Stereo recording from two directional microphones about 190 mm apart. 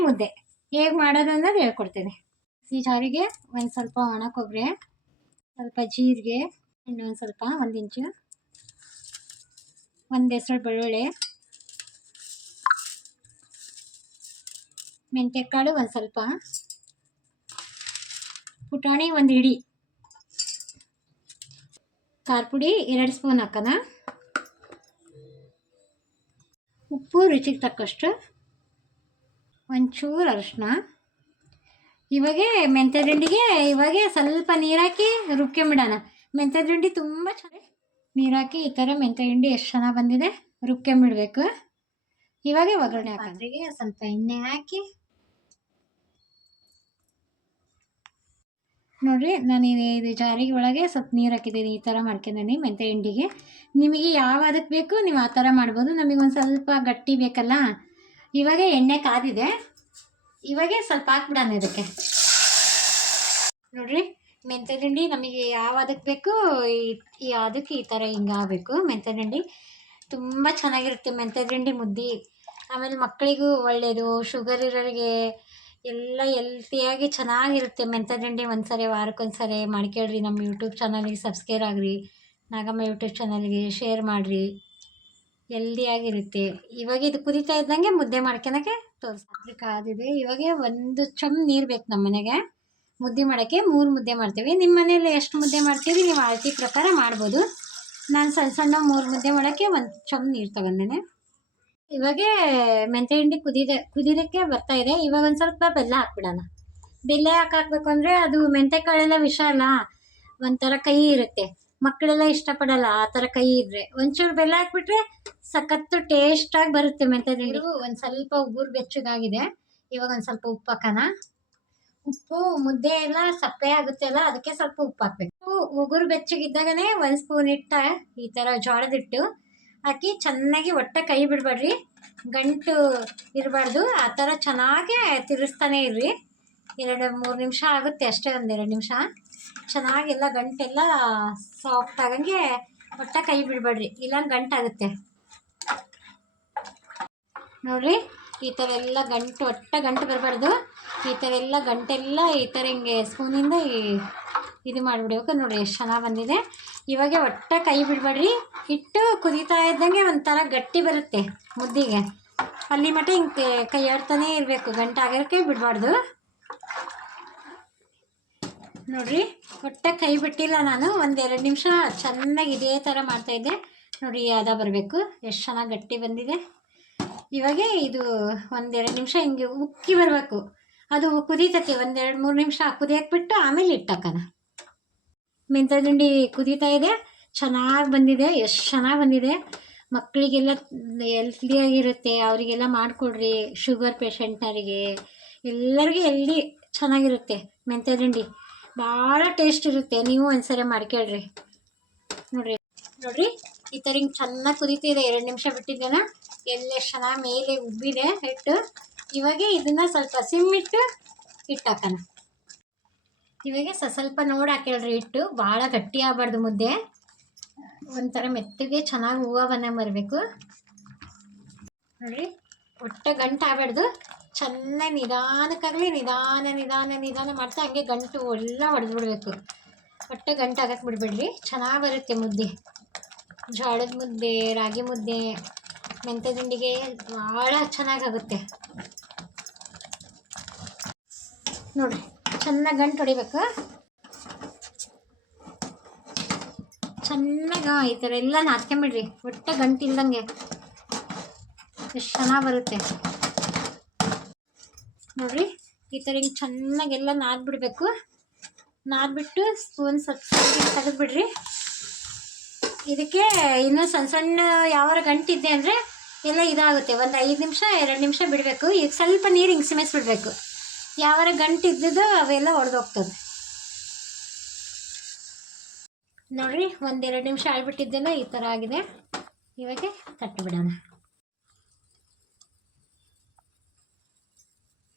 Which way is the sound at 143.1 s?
30° right (ahead or behind).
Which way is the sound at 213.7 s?
30° right (ahead or behind).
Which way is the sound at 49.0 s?
45° right (ahead or behind).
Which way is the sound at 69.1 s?
30° right (ahead or behind).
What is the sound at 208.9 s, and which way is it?
A woman's voice, 25° right (ahead or behind).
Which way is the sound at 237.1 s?
25° right (ahead or behind).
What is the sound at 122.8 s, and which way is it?
Speech, 35° right (ahead or behind).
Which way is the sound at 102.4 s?
20° right (ahead or behind).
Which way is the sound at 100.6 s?
30° right (ahead or behind).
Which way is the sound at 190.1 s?
30° right (ahead or behind).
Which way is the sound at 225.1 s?
25° right (ahead or behind).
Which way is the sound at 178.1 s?
35° right (ahead or behind).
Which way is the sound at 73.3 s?
30° right (ahead or behind).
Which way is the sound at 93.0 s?
30° right (ahead or behind).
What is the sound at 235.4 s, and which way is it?
Typing, 15° right (ahead or behind).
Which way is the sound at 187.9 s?
30° right (ahead or behind).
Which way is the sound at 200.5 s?
15° right (ahead or behind).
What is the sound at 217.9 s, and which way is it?
A woman's voice, 20° right (ahead or behind).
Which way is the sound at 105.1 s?
20° right (ahead or behind).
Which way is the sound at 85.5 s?
30° right (ahead or behind).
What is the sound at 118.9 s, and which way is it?
Speech, 40° right (ahead or behind).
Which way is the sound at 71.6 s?
25° right (ahead or behind).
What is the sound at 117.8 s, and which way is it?
Speech, 35° right (ahead or behind).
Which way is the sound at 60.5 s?
35° right (ahead or behind).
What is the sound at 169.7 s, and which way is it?
A woman's voice, 30° right (ahead or behind).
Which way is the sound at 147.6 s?
25° right (ahead or behind).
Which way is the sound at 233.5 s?
30° right (ahead or behind).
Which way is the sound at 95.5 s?
40° right (ahead or behind).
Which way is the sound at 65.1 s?
30° right (ahead or behind).